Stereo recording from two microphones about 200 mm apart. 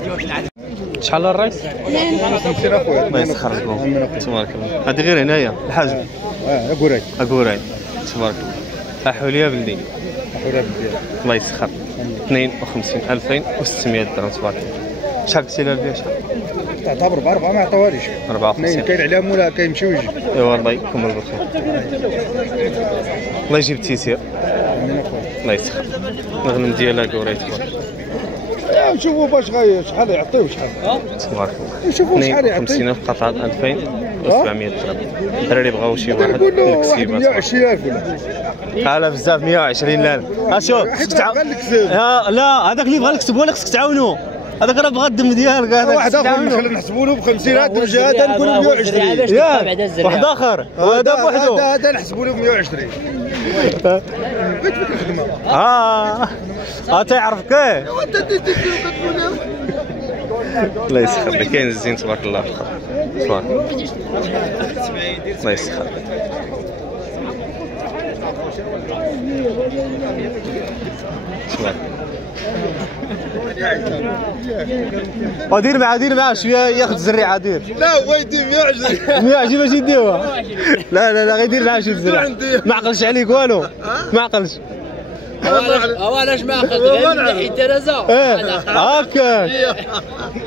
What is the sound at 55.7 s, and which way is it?
Speech, 20° left (ahead or behind).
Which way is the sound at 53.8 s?
15° right (ahead or behind).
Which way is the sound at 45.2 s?
30° left (ahead or behind).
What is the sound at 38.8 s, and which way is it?
Speech, 10° left (ahead or behind).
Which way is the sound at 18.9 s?
50° left (ahead or behind).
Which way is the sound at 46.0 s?
40° left (ahead or behind).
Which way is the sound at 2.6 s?
45° left (ahead or behind).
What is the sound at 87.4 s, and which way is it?
Speech, 25° left (ahead or behind).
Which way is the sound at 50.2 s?
25° left (ahead or behind).